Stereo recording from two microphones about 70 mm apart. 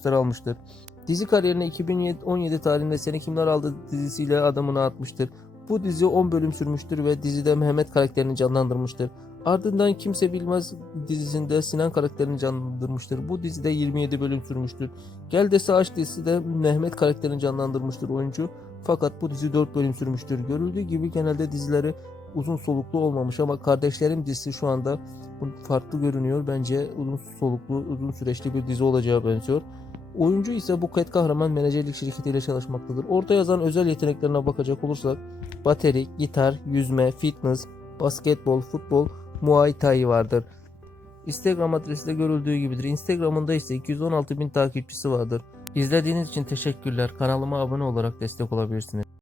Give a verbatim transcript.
almıştır. Dizi kariyerine iki bin on yedi tarihinde Seni Kimler Aldı dizisiyle adımını atmıştır. Bu dizi on bölüm sürmüştür ve dizide Mehmet karakterini canlandırmıştır. Ardından Kimse Bilmez dizisinde Sinan karakterini canlandırmıştır. Bu dizide yirmi yedi bölüm sürmüştür. Gel Dese Aşk dizisinde Mehmet karakterini canlandırmıştır oyuncu. Fakat bu dizi dört bölüm sürmüştür. Görüldüğü gibi genelde dizileri uzun soluklu olmamış ama Kardeşlerim dizisi şu anda farklı görünüyor. Bence uzun soluklu, uzun süreçli bir dizi olacağı benziyor. Oyuncu ise Buket Kahraman menajerlik şirketiyle çalışmaktadır. Orada yazan özel yeteneklerine bakacak olursak bateri, gitar, yüzme, fitness, basketbol, futbol, Muay Thai vardır. Instagram adresi de görüldüğü gibidir. Instagram'ında ise iki yüz on altı bin takipçisi vardır. İzlediğiniz için teşekkürler. Kanalıma abone olarak destek olabilirsiniz.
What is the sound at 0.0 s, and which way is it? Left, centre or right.
Speech, left.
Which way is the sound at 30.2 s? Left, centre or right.
Left.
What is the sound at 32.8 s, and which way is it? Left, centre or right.
Speech, left.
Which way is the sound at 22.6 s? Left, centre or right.
Left.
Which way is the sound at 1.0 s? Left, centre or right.
Left.